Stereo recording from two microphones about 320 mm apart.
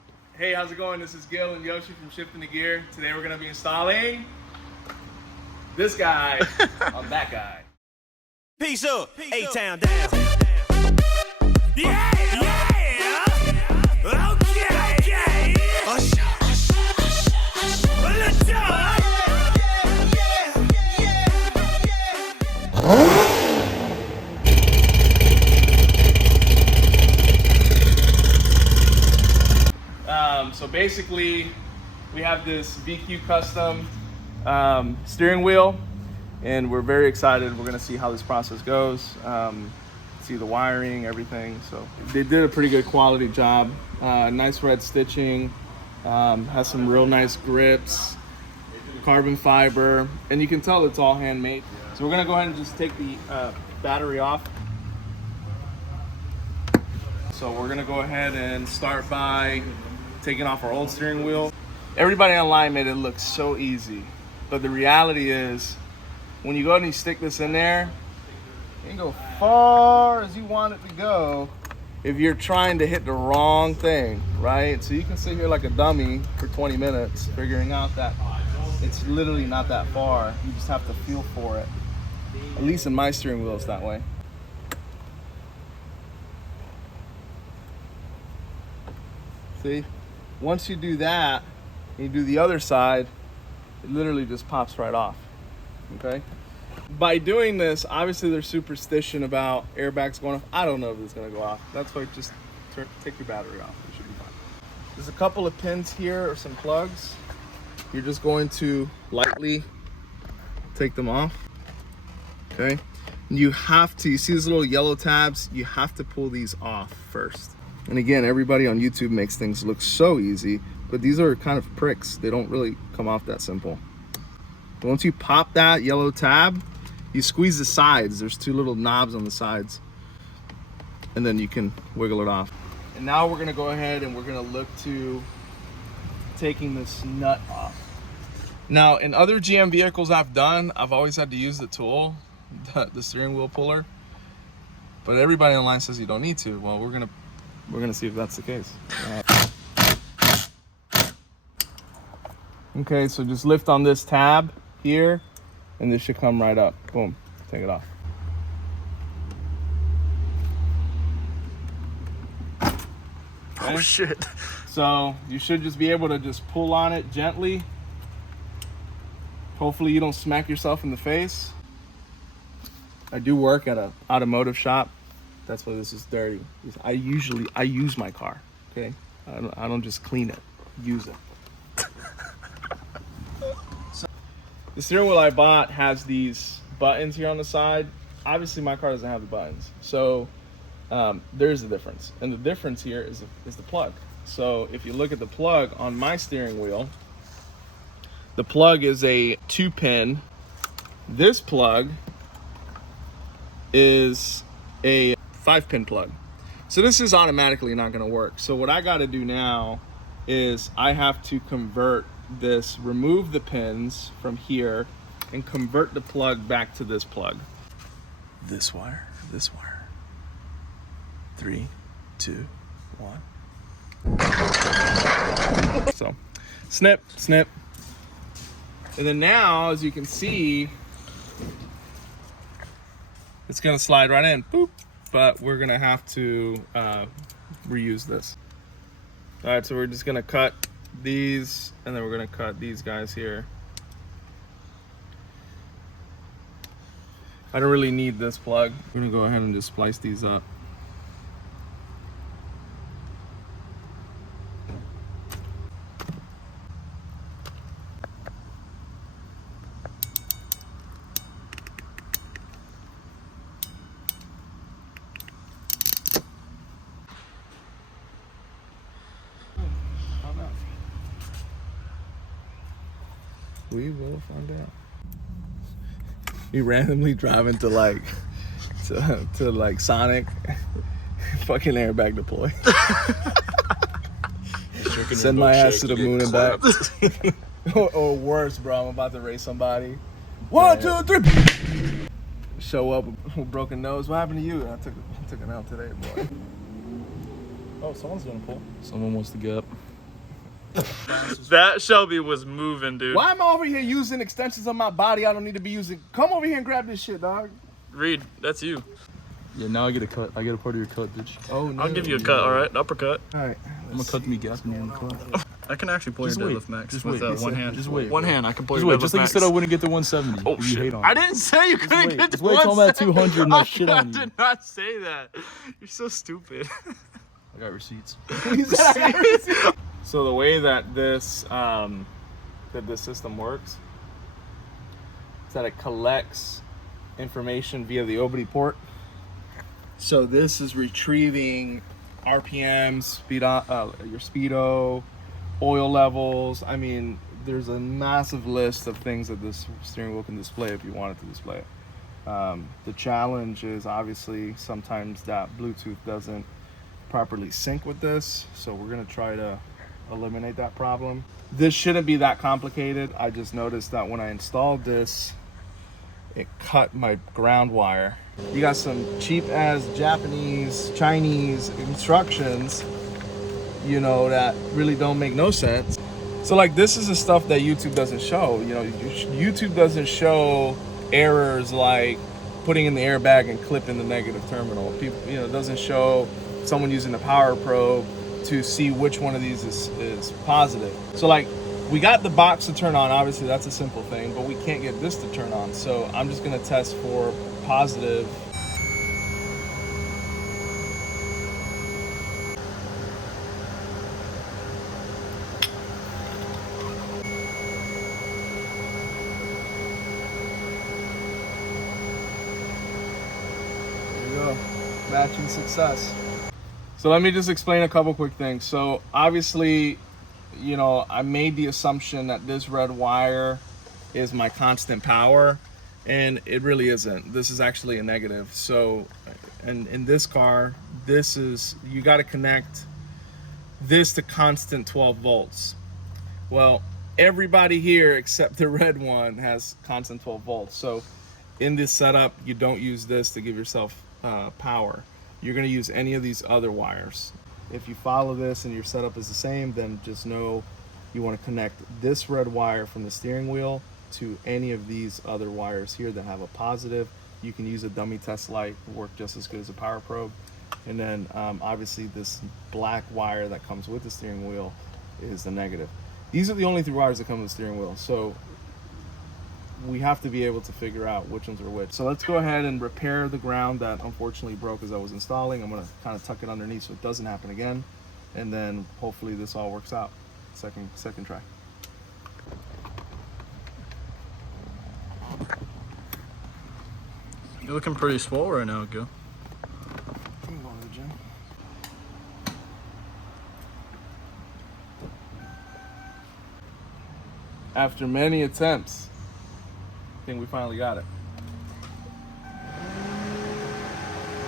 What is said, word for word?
Hey, how's it going? This is Gil and Yoshi from Shifting the Gear. Today we're going to be installing this guy on that guy. Peace up, A-Town down. Yeah, yeah, okay, okay. Ush, ush, ush, ush. Let's go. Um, so basically, we have this V Q custom um, steering wheel, and we're very excited. We're going to see how this process goes, um, see the wiring, everything. So they did a pretty good quality job. Uh, nice red stitching, um, has some real nice grips, carbon fiber, and you can tell it's all handmade. So we're going to go ahead and just take the uh, battery off. So we're going to go ahead and start by taking off our old steering wheel. Everybody online made it look so easy, but the reality is when you go and you stick this in there, you can go far as you want it to go if you're trying to hit the wrong thing, right? So you can sit here like a dummy for twenty minutes figuring out that it's literally not that far. You just have to feel for it. At least in my steering wheel it's that way. See? Once you do that, and you do the other side, it literally just pops right off, okay? By doing this, obviously there's superstition about airbags going off. I don't know if it's gonna go off. That's why just turn, take your battery off, it should be fine. There's a couple of pins here or some plugs. You're just going to lightly take them off, okay? And you have to, you see these little yellow tabs? You have to pull these off first. And again, everybody on YouTube makes things look so easy, but these are kind of pricks. They don't really come off that simple. But once you pop that yellow tab, you squeeze the sides. There's two little knobs on the sides, and then you can wiggle it off. And now we're gonna go ahead and we're gonna look to taking this nut off. Now, in other G M vehicles I've done, I've always had to use the tool, the, the steering wheel puller, but everybody online says you don't need to. Well, we're gonna We're gonna see if that's the case. Uh, okay, so just lift on this tab here, and this should come right up. Boom, take it off. Okay. Oh shit. So you should just be able to just pull on it gently. Hopefully you don't smack yourself in the face. I do work at an automotive shop. That's why this is dirty. I usually, I use my car, okay? I don't, I don't just clean it, use it. So, the steering wheel I bought has these buttons here on the side. Obviously my car doesn't have the buttons. So um, there's a difference. And the difference here is, is the plug. So if you look at the plug on my steering wheel, the plug is a two pin. This plug is a five pin plug. So this is automatically not going to work. So what I got to do now is I have to convert this, remove the pins from here and convert the plug back to this plug. This wire, this wire. Three, two, one. So snip, snip. And then now, as you can see, it's going to slide right in. Boop. But we're gonna have to uh, reuse this. All right, so we're just gonna cut these, and then we're gonna cut these guys here. I don't really need this plug. We're gonna go ahead and just splice these up. We will find out. We randomly driving to like to, to like Sonic, fucking airbag deploy. Send my ass to the moon and back. or, or worse, bro. I'm about to race somebody. One, two, three. Show up with broken nose. What happened to you? I took I took an out today, boy. Oh, someone's gonna pull. Someone wants to get up. That Shelby was moving, dude. Why am I over here using extensions on my body I don't need to be using? Come over here and grab this shit, dog. Reed, that's you. Yeah, now I get a cut. I get a part of your cut, bitch. Oh, no. I'll give you a cut, all right? Uppercut. All right. I'm going to cut me gasping you in the cut. I can actually pull just your deadlift max just with uh, one hand. Just wait. One hand, I can pull just your deadlift max. Just like you said I wouldn't get to one seventy. Oh, you shit. Hate on I didn't say you couldn't wait. Get to one seventy. Just wait till I'm at two hundred and I shit on you. I did not say that. You're so stupid. I got receipts. He said I got receipts. So the way that this um, that this system works is that it collects information via the O B D port. So this is retrieving R P Ms, speed, uh, your speedo, oil levels. I mean, there's a massive list of things that this steering wheel can display if you want it to display it. Um, the challenge is obviously sometimes that Bluetooth doesn't properly sync with this, so we're gonna try to eliminate that problem. This shouldn't be that complicated. I just noticed that when I installed this, it cut my ground wire. You got some cheap ass Japanese, Chinese instructions, you know, that really don't make no sense. So like this is the stuff that YouTube doesn't show. You know, YouTube doesn't show errors like putting in the airbag and clipping the negative terminal. People, you know, it doesn't show someone using the power probe to see which one of these is, is positive. So like we got the box to turn on, obviously that's a simple thing, but we can't get this to turn on. So I'm just gonna test for positive. There you go, matching success. So let me just explain a couple quick things. So obviously, you know, I made the assumption that this red wire is my constant power, and it really isn't. This is actually a negative. So, and in this car, this is, you got to connect this to constant twelve volts. Well, everybody here except the red one has constant twelve volts. So in this setup, you don't use this to give yourself uh, power. You're going to use any of these other wires. If you follow this and your setup is the same, then just know you want to connect this red wire from the steering wheel to any of these other wires here that have a positive. You can use a dummy test light, work just as good as a power probe. And then um, obviously this black wire that comes with the steering wheel is the negative. These are the only three wires that come with the steering wheel. So we have to be able to figure out which ones are which. So let's go ahead and repair the ground that unfortunately broke as I was installing. I'm gonna kind of tuck it underneath so it doesn't happen again. And then hopefully this all works out. Second, second try. You're looking pretty swole right now, Gil. I'm going to the gym. After many attempts, I think we finally got it.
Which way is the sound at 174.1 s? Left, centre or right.
Centre.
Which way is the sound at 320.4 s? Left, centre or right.
Centre.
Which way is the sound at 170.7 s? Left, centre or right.
Centre.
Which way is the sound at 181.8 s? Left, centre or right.
Centre.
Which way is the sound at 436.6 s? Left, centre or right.
Right.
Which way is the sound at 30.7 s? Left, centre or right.
Centre.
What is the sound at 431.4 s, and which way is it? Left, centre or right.
Speech, right.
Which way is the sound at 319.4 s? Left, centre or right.
Centre.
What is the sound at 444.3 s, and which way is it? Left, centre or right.
Speech, right.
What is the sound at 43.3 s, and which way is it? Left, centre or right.
Speech, right.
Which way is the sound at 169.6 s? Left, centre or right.
Centre.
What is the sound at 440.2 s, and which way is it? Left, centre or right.
Speech, centre.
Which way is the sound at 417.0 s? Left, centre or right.
Centre.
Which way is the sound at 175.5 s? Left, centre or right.
Right.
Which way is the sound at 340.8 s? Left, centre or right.
Right.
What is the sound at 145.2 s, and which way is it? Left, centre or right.
Speech, centre.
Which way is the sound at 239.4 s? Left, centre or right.
Centre.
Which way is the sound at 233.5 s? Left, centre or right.
Right.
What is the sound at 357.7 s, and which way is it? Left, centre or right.
Speech, right.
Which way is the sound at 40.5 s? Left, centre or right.
Centre.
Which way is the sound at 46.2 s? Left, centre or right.
Right.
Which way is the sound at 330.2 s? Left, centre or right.
Centre.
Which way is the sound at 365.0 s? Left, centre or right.
Right.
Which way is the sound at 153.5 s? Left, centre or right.
Centre.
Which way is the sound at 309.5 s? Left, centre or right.
Centre.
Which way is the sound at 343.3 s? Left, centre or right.
Centre.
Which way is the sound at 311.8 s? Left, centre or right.
Centre.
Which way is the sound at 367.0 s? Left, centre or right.
Right.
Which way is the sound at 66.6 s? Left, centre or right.
Centre.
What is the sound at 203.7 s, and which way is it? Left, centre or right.
Speech, right.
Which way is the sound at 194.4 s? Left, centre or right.
Centre.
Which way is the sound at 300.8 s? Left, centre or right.
Centre.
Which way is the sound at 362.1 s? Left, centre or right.
Centre.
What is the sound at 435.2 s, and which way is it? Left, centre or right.
Speech, right.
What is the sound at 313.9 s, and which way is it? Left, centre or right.
Speech, centre.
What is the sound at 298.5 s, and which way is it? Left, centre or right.
Speech, centre.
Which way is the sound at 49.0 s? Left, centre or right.
Right.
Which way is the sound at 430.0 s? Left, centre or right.
Right.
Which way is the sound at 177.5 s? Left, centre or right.
Centre.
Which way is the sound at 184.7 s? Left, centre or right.
Centre.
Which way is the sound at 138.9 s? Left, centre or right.
Centre.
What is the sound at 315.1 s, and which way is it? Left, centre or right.
Speech, centre.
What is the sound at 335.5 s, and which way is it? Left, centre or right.
Speech, centre.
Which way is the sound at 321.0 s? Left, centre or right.
Centre.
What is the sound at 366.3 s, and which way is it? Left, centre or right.
Speech, right.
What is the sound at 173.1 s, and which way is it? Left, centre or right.
Speech, centre.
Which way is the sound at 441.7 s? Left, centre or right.
Right.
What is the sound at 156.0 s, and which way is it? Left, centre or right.
Speech, right.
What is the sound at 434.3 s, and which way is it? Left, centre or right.
Speech, right.